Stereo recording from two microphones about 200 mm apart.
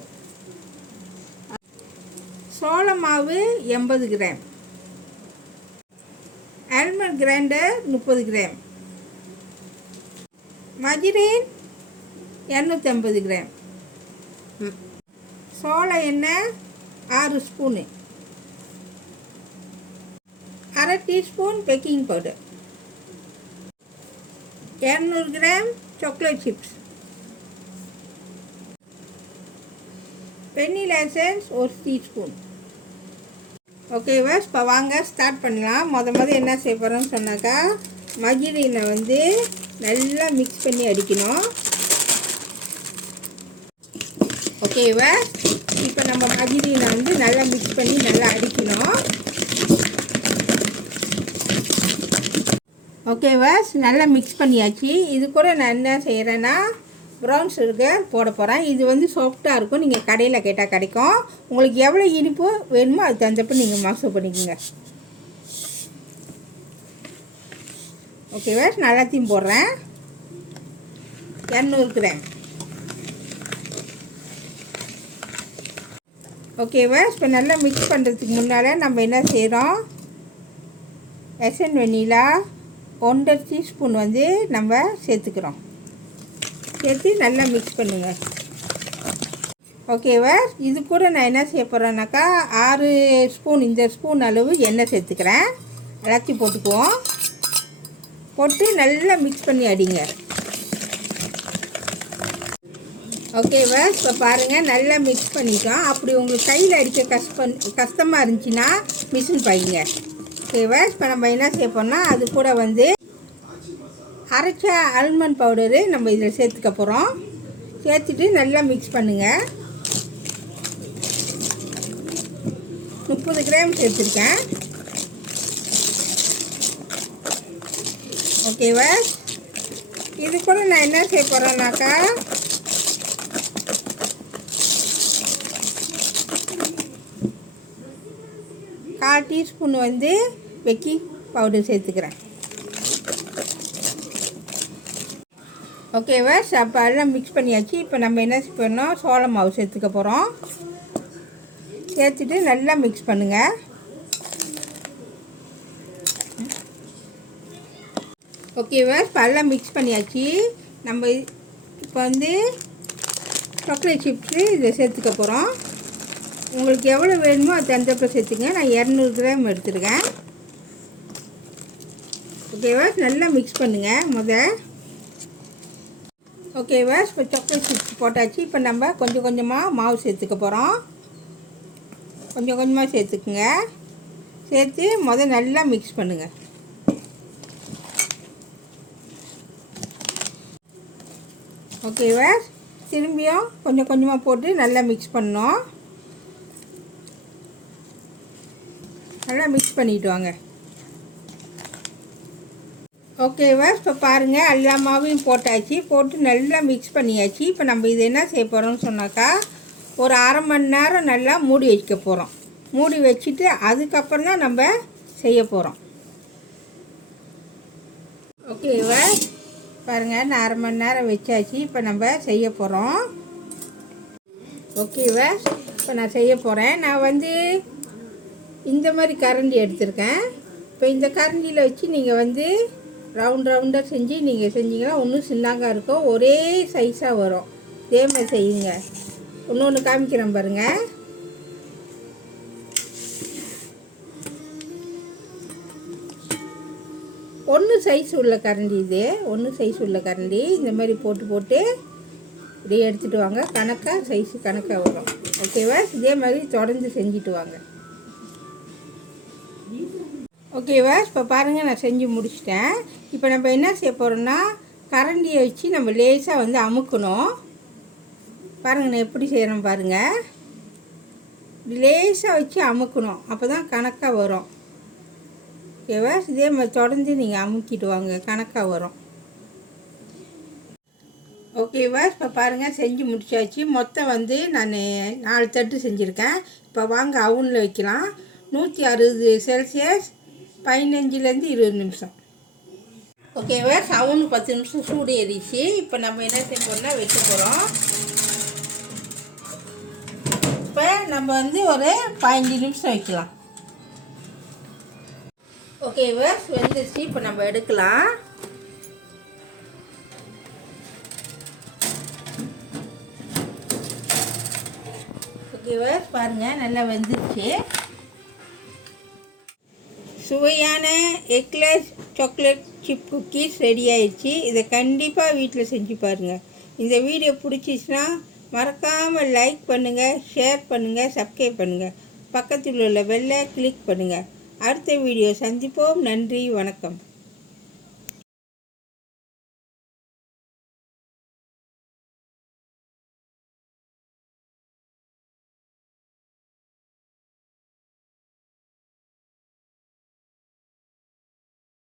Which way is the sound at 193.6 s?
50° right (ahead or behind).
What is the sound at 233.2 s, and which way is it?
A woman's voice, 45° right (ahead or behind).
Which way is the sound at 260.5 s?
50° right (ahead or behind).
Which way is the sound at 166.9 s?
45° right (ahead or behind).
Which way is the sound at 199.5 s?
45° right (ahead or behind).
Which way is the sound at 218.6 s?
50° right (ahead or behind).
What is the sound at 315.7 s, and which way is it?
Speech, 60° right (ahead or behind).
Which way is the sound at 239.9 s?
50° right (ahead or behind).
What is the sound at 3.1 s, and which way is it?
A woman's voice, 40° right (ahead or behind).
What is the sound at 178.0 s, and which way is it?
Speech, 50° right (ahead or behind).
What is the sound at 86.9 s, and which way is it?
A child's voice, 50° right (ahead or behind).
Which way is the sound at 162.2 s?
40° right (ahead or behind).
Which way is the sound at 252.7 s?
50° right (ahead or behind).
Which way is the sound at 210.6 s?
55° left (ahead or behind).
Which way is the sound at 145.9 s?
55° right (ahead or behind).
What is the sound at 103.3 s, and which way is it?
Speech, 50° right (ahead or behind).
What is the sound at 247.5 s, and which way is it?
A woman's voice, 45° right (ahead or behind).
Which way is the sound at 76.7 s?
55° right (ahead or behind).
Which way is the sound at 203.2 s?
45° left (ahead or behind).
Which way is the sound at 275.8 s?
55° right (ahead or behind).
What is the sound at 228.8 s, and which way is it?
A woman's voice, 45° right (ahead or behind).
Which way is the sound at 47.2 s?
65° right (ahead or behind).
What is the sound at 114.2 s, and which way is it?
Speech, 55° right (ahead or behind).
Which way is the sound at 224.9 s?
50° right (ahead or behind).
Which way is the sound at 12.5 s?
45° right (ahead or behind).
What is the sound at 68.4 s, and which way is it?
Speech, 50° right (ahead or behind).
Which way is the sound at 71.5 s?
55° right (ahead or behind).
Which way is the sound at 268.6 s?
55° right (ahead or behind).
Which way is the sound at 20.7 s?
40° right (ahead or behind).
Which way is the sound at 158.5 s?
50° right (ahead or behind).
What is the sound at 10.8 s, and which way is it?
A woman's voice, 45° right (ahead or behind).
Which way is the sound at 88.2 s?
5° right (ahead or behind).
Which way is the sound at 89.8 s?
55° right (ahead or behind).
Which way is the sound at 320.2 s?
40° left (ahead or behind).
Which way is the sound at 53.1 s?
55° right (ahead or behind).